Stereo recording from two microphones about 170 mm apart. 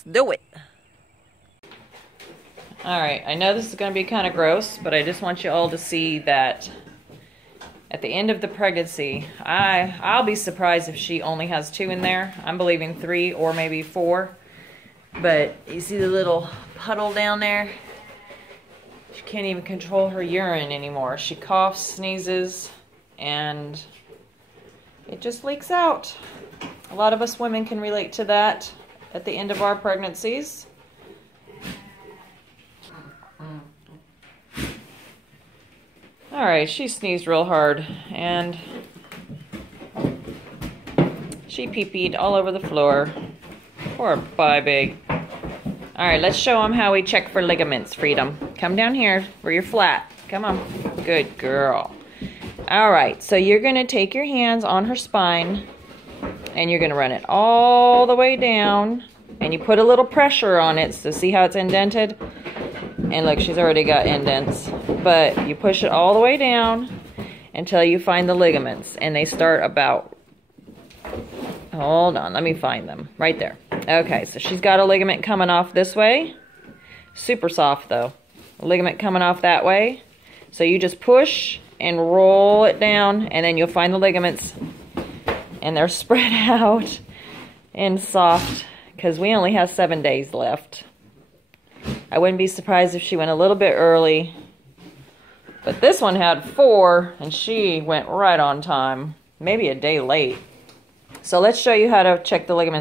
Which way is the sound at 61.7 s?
15° left (ahead or behind).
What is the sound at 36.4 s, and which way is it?
A woman's voice, centre (ahead or behind).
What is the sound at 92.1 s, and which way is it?
Speech, 10° left (ahead or behind).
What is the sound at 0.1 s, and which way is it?
A woman's voice, 5° right (ahead or behind).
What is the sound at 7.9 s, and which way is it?
Speech, 5° left (ahead or behind).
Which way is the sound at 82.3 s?
5° left (ahead or behind).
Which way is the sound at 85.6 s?
15° left (ahead or behind).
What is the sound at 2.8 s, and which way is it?
A woman's voice, centre (ahead or behind).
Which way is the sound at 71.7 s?
5° left (ahead or behind).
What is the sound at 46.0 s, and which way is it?
A woman's voice, 5° right (ahead or behind).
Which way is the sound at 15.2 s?
10° left (ahead or behind).